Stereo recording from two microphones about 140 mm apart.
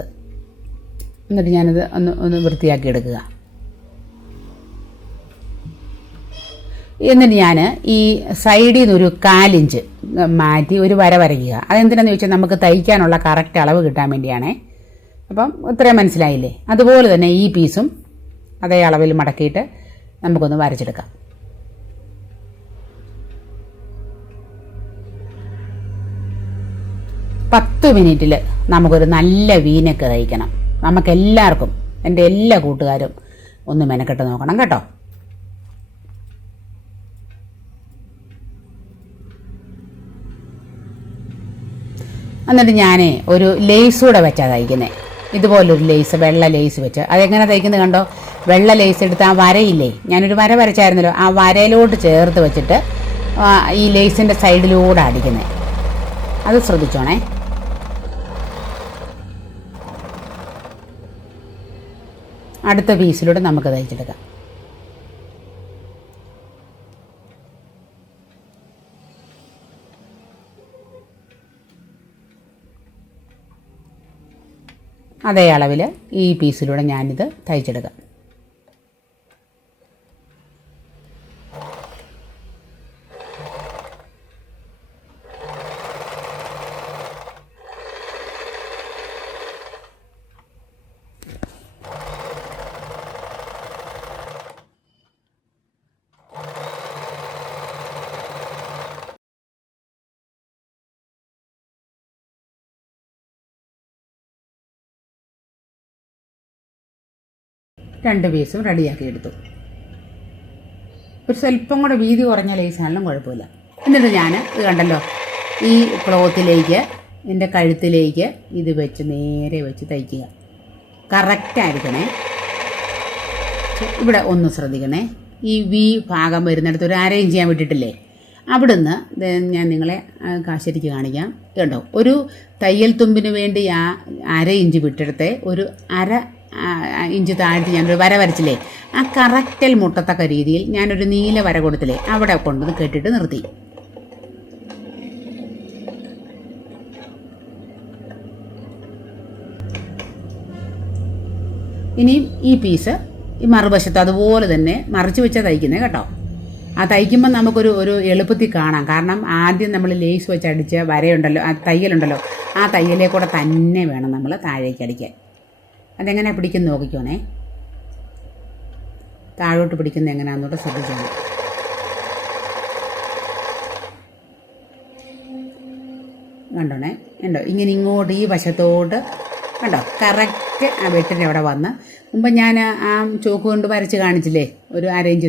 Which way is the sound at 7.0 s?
15° right (ahead or behind).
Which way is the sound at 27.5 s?
20° right (ahead or behind).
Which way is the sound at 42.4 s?
20° right (ahead or behind).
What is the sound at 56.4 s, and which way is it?
Speech, 15° right (ahead or behind).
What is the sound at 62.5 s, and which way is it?
A woman's voice, 20° right (ahead or behind).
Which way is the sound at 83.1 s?
Centre (ahead or behind).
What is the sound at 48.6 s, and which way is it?
A woman's voice, 20° right (ahead or behind).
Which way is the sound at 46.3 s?
20° right (ahead or behind).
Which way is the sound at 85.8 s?
5° left (ahead or behind).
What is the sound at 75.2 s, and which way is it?
A woman's voice, 20° right (ahead or behind).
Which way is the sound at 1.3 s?
20° right (ahead or behind).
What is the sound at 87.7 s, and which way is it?
Sewing machine, 10° right (ahead or behind).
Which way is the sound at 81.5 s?
Centre (ahead or behind).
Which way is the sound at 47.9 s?
20° right (ahead or behind).